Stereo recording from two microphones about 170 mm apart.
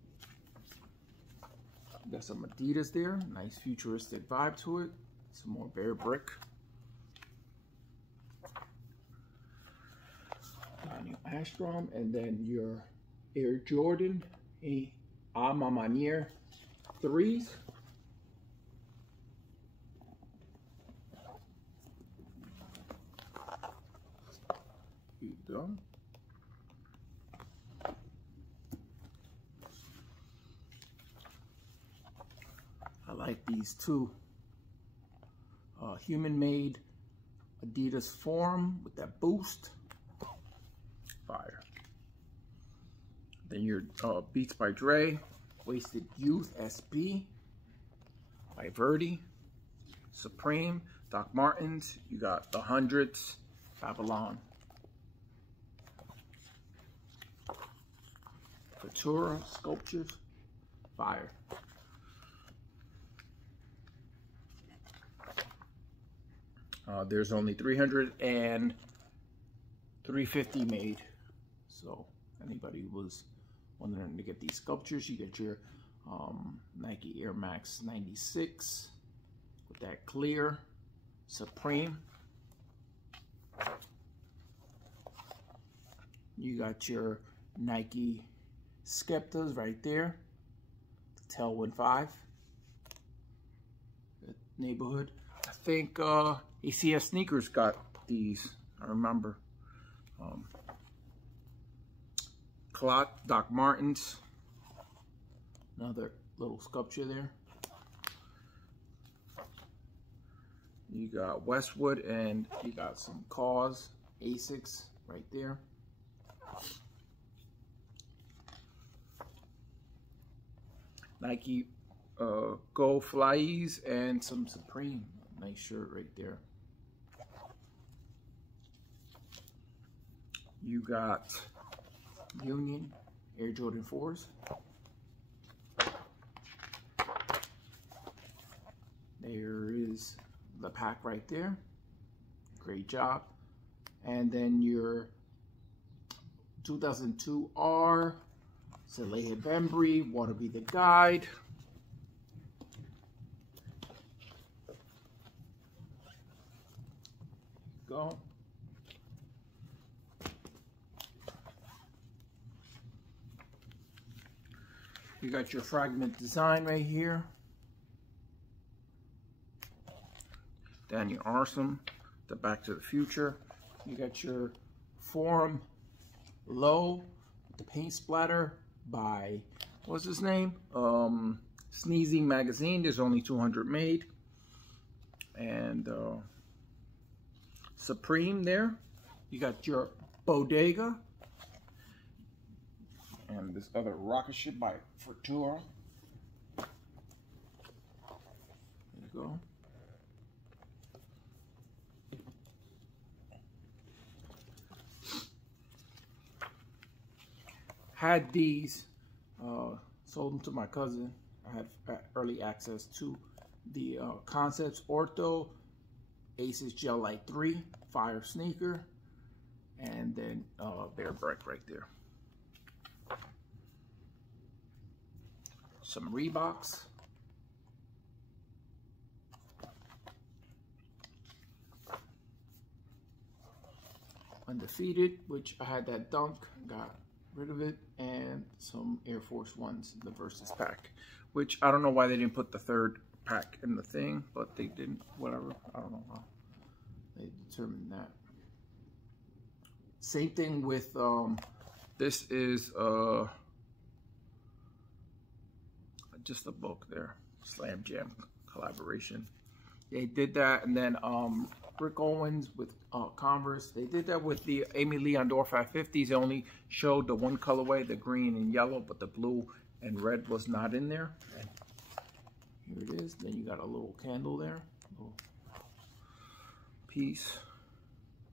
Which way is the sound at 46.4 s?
20° left (ahead or behind).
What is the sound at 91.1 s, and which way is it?
Speech, 20° left (ahead or behind).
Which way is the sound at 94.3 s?
25° left (ahead or behind).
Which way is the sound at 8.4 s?
10° right (ahead or behind).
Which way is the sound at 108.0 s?
20° right (ahead or behind).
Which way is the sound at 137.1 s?
20° right (ahead or behind).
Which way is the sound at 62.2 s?
10° right (ahead or behind).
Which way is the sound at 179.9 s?
5° left (ahead or behind).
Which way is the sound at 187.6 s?
15° right (ahead or behind).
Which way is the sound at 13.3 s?
Centre (ahead or behind).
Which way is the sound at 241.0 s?
Centre (ahead or behind).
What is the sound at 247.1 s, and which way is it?
Speech, 25° left (ahead or behind).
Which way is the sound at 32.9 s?
15° left (ahead or behind).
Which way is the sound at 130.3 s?
15° right (ahead or behind).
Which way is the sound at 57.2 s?
20° right (ahead or behind).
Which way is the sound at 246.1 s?
15° right (ahead or behind).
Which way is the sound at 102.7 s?
10° right (ahead or behind).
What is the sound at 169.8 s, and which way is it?
Biting, 20° right (ahead or behind).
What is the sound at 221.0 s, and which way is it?
Speech, 5° left (ahead or behind).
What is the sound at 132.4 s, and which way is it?
Speech, 15° left (ahead or behind).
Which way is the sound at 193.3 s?
15° right (ahead or behind).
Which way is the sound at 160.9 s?
35° right (ahead or behind).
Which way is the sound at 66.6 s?
20° right (ahead or behind).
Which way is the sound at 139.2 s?
20° left (ahead or behind).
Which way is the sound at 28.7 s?
15° right (ahead or behind).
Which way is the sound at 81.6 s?
15° left (ahead or behind).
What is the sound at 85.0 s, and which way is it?
Filing, 25° right (ahead or behind).